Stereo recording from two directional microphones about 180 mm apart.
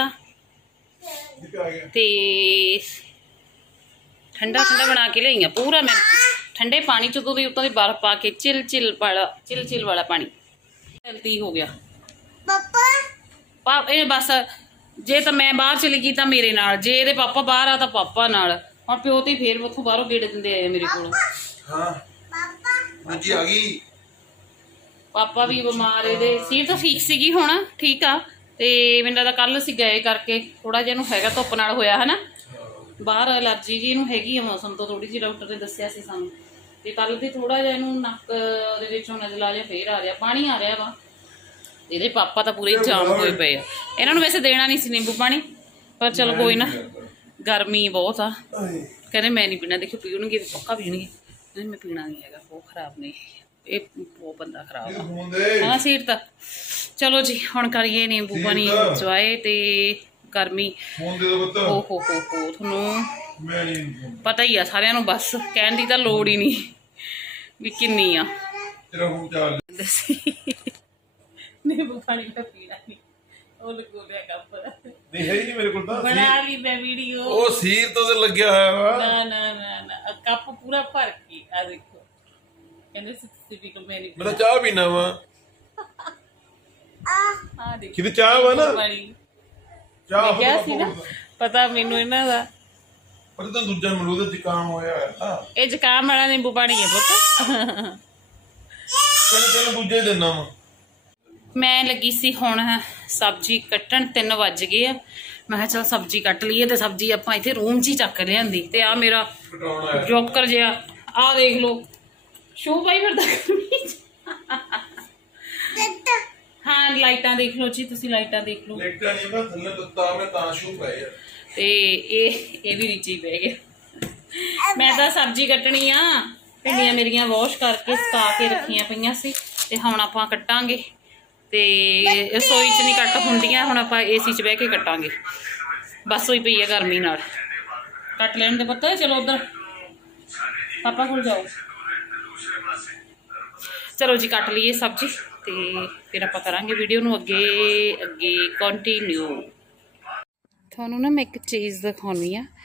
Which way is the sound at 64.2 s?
5° right (ahead or behind).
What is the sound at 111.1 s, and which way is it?
A woman's voice, 15° left (ahead or behind).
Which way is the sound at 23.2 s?
20° right (ahead or behind).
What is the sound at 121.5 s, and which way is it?
Speech, centre (ahead or behind).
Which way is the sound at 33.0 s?
35° left (ahead or behind).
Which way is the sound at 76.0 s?
45° right (ahead or behind).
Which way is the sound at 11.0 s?
15° left (ahead or behind).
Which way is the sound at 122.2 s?
30° left (ahead or behind).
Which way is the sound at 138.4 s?
30° left (ahead or behind).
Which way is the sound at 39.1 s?
35° left (ahead or behind).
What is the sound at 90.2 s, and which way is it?
Speech, 20° right (ahead or behind).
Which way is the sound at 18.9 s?
30° left (ahead or behind).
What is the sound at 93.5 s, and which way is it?
A woman's voice, centre (ahead or behind).